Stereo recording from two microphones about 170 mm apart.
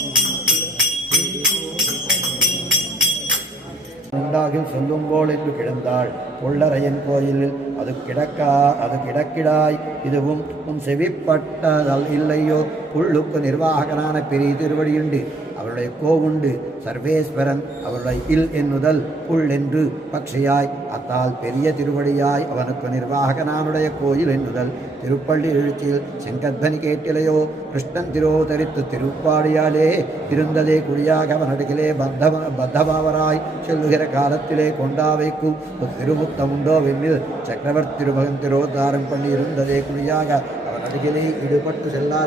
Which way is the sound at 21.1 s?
15° right (ahead or behind).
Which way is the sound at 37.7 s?
10° right (ahead or behind).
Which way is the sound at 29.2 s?
15° right (ahead or behind).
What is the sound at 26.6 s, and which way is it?
A man's voice, 15° right (ahead or behind).